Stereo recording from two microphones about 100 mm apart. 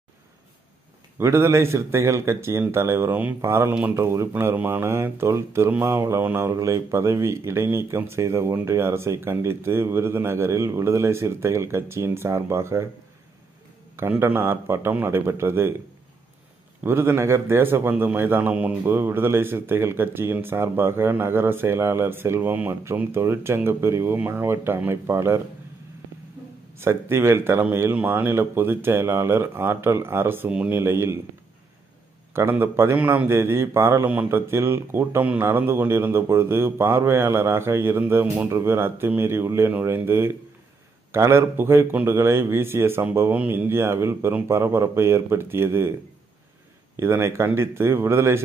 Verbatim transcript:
விடுதலை சிறுத்தைகள் கட்சியின் தலைவரும் பாராளுமன்ற உறுப்பினருமான தொல் திருமாவளவன் அவர்களை பதவி இடைநீக்கம் செய்த ஒன்றிய அரசை கண்டித்து விருதுநகரில் விடுதலை சிறுத்தைகள் கட்சியின் சார்பாக கண்டன ஆர்ப்பாட்டம் நடைபெற்றது. விருதுநகர் தேசபந்து மைதானம் முன்பு விடுதலை சிறுத்தைகள் கட்சியின் சார்பாக நகர செயலாளர் செல்வம் மற்றும் தொழிற்சங்க பிரிவு மாவட்ட அமைப்பாளர் சக்திவேல் தலைமையில் மாநில பொதுச் செயலாளர் ஆற்றல் அரசு முன்னிலையில் கடந்த பதிமூணாம் தேதி பாராளுமன்றத்தில் கூட்டம் நடந்து கொண்டிருந்த பொழுது பார்வையாளராக இருந்த மூன்று பேர் அத்துமீறி உள்ளே நுழைந்து கலர் புகை குண்டுகளை வீசிய சம்பவம் இந்தியாவில் பெரும் பரபரப்பை ஏற்படுத்தியது. இதனை கண்டித்து விடுதலை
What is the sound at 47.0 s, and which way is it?
Speech, 30° right (ahead or behind).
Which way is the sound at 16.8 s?
25° right (ahead or behind).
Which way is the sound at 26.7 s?
25° right (ahead or behind).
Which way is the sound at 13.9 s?
20° right (ahead or behind).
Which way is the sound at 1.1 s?
25° right (ahead or behind).